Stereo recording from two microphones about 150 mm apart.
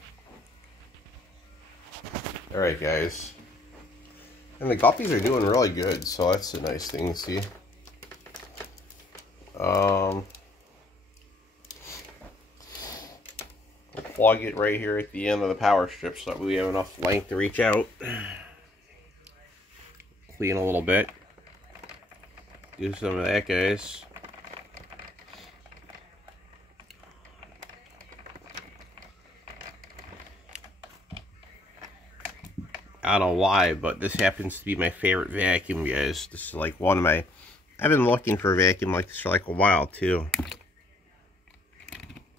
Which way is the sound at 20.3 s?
20° right (ahead or behind).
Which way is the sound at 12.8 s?
25° left (ahead or behind).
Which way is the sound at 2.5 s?
20° left (ahead or behind).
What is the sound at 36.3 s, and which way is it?
Speech, 10° left (ahead or behind).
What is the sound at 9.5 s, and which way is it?
Speech, 20° left (ahead or behind).